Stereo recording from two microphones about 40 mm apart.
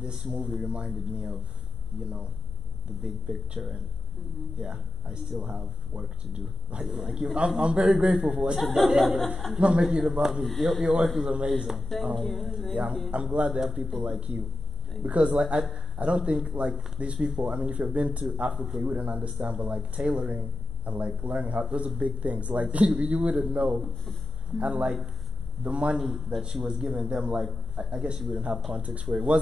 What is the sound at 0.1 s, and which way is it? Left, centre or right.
Speech, centre.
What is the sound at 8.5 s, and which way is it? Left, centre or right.
Speech, centre.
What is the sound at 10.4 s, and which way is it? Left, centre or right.
Speech, centre.